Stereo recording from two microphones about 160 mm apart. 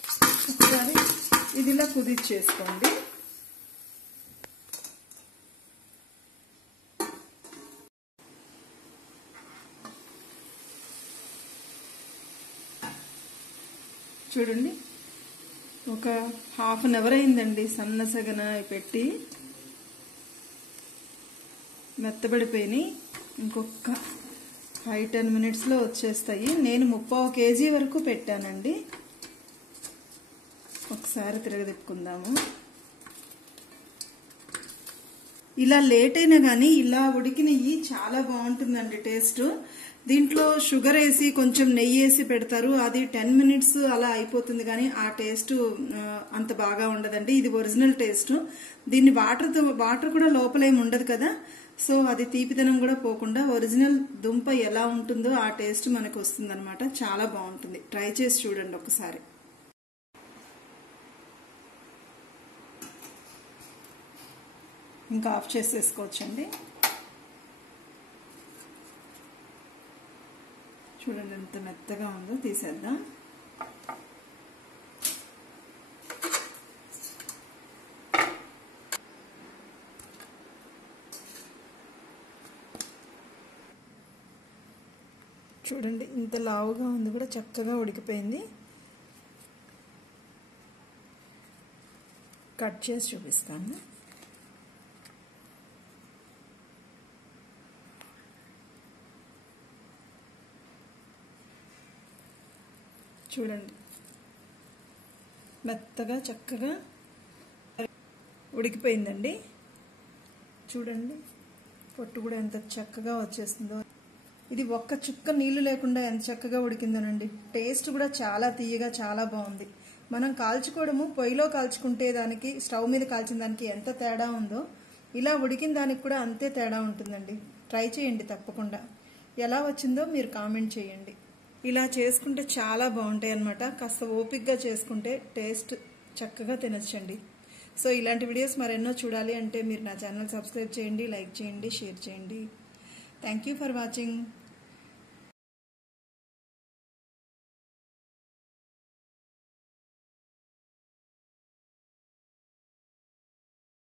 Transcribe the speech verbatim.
ఒకసారి ఇదిలా కుదిర్చేసుకోండి. చూడండి, ఒక హాఫ్ అన్ అవర్ అయిందండి సన్న సగన పెట్టి, మెత్తబడిపోయినాయి. ఇంకొక ఫైవ్ టెన్ మినిట్స్లో వచ్చేస్తాయి. నేను ముప్పావు కేజీ వరకు పెట్టానండి. ఒకసారి తిరగదిప్పుకుందాము. ఇలా లేట్ అయినా కానీ ఇలా ఉడికినవి చాలా బాగుంటుందండి టేస్ట్. దీంట్లో షుగర్ వేసి కొంచెం నెయ్యి వేసి పెడతారు, అది టెన్ మినిట్స్ అలా అయిపోతుంది, కానీ ఆ టేస్ట్ అంత బాగా ఉండదండి. ఇది ఒరిజినల్ టేస్ట్. దీన్ని వాటర్తో వాటర్ కూడా లోపల ఏమి ఉండదు కదా, సో అది తీపిదనం కూడా పోకుండా ఒరిజినల్ దుంప ఎలా ఉంటుందో ఆ టేస్ట్ మనకు వస్తుంది అనమాట. చాలా బాగుంటుంది, ట్రై చేసి చూడండి ఒకసారి. ఇంకా ఆఫ్ చేసేసుకోవచ్చండి. చూడండి ఎంత మెత్తగా ఉందో, తీసేద్దాం. చూడండి ఇంత లావుగా ఉంది కూడా, చక్కగా ఉడికిపోయింది. కట్ చేసి చూపిస్తాను. చూడండి మెత్తగా చక్కగా ఉడికిపోయిందండి. చూడండి పొట్టు కూడా ఎంత చక్కగా వచ్చేస్తుందో. ఇది ఒక్క చుక్క నీళ్లు లేకుండా ఎంత చక్కగా ఉడికిందోనండి. టేస్ట్ కూడా చాలా తీయగా చాలా బాగుంది. మనం కాల్చుకోవడము పొయ్యిలో కాల్చుకుంటే దానికి స్టవ్ మీద కాల్చిన దానికి ఎంత తేడా ఉందో, ఇలా ఉడికిన దానికి కూడా అంతే తేడా ఉంటుందండి. ట్రై చేయండి తప్పకుండా. ఎలా వచ్చిందో మీరు కామెంట్ చేయండి. ఇలా చేసుకుంటే చాలా బాగుంటాయి అన్నమాట. కాస్త ఓపికగా చేసుకుంటే టేస్ట్ చక్కగా తినచ్చండి. సో ఇలాంటి వీడియోస్ మరెన్నో చూడాలి అంటే మీరు నా ఛానల్ సబ్స్క్రైబ్ చేయండి, లైక్ చేయండి, షేర్ చేయండి. Thank you for watching.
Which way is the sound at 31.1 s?
55° left (ahead or behind).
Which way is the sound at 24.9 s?
55° left (ahead or behind).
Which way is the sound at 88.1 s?
30° left (ahead or behind).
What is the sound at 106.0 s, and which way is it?
A woman's voice, 30° left (ahead or behind).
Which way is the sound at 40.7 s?
60° left (ahead or behind).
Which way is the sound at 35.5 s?
55° left (ahead or behind).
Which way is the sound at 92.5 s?
30° left (ahead or behind).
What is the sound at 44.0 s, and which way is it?
A woman's voice, 65° left (ahead or behind).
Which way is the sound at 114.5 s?
30° left (ahead or behind).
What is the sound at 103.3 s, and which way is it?
A woman's voice, 30° left (ahead or behind).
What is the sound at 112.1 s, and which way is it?
A woman's voice, 35° left (ahead or behind).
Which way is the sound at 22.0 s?
50° left (ahead or behind).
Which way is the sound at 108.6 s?
35° left (ahead or behind).